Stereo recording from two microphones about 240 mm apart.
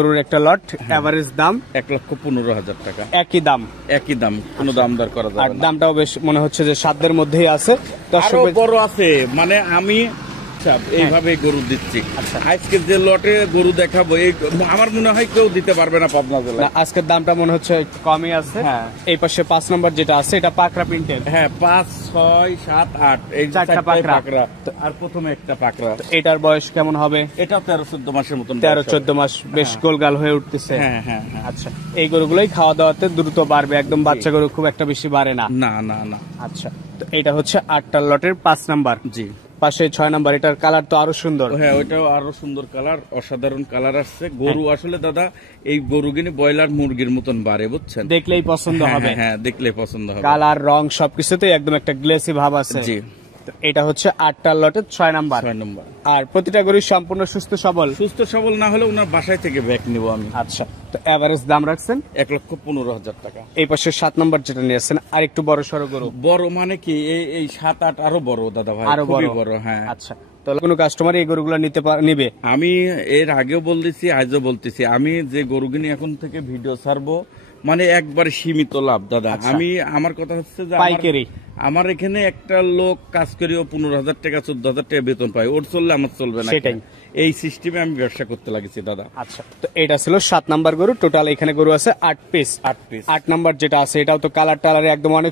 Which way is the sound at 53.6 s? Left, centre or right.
Centre.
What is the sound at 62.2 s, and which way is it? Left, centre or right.
Speech, left.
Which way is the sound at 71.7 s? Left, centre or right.
Left.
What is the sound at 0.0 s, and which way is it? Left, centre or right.
Speech, left.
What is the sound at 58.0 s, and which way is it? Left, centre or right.
Speech, left.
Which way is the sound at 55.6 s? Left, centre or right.
Left.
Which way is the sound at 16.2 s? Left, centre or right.
Left.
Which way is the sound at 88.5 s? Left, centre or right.
Left.